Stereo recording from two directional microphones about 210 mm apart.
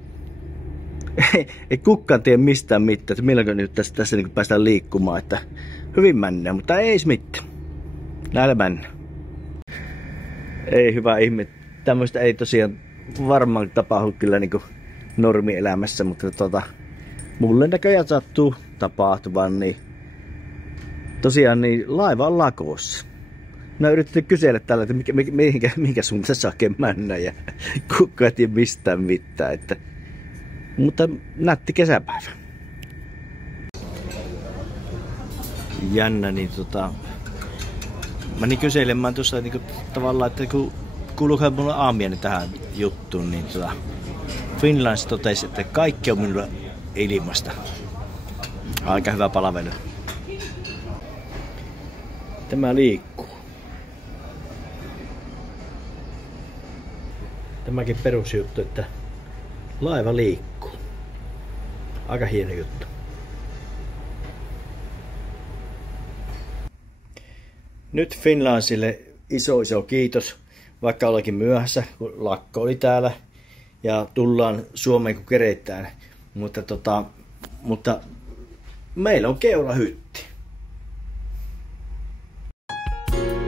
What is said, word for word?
Ei kukaan tiedä mistään mitään, että milloin nyt tässä, tässä niin päästään liikkumaan, että hyvin mennään, mutta ei mitään. Näillä mennään. Ei hyvä ihme, tämmöistä ei tosiaan varmaan tapahdu kyllä niin kuin normielämässä, mutta tota, mulle näköjään sattuu tapahtuvan, niin tosiaan niin laiva on lakossa. Mä yritin kysellä tällä, että mikä, mihinkä, mihinkä sun tässä oikein mennä ja kukaan ei tiedä mistään mitään. Että, mutta nätti kesäpäivä. Jännä, niin tota... Mä niin kyselemään tuossa niin tavallaan, että kun kuuluukohan mulle aamiainen tähän juttuun, niin tota... Finlands totesi, että kaikki on minulla ilmasta. Aika hyvä palvelu. Tämä liikkuu. Tämäkin perusjuttu, että laiva liikkuu. Aika hieno juttu. Nyt Finlandsille iso iso kiitos, vaikka ollakin myöhässä, kun lakko oli täällä ja tullaan Suomeen kun keretään. Mutta, tota, mutta meillä on keulahytti.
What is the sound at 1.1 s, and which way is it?
A man's voice, 10° left (ahead or behind).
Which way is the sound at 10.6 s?
10° left (ahead or behind).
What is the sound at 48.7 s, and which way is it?
Speech, centre (ahead or behind).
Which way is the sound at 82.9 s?
Centre (ahead or behind).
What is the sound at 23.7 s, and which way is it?
A man's voice, 10° left (ahead or behind).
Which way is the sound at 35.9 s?
10° left (ahead or behind).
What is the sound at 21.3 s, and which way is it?
A man's voice, 15° left (ahead or behind).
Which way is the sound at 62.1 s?
Centre (ahead or behind).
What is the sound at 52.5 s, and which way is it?
Speech, 5° left (ahead or behind).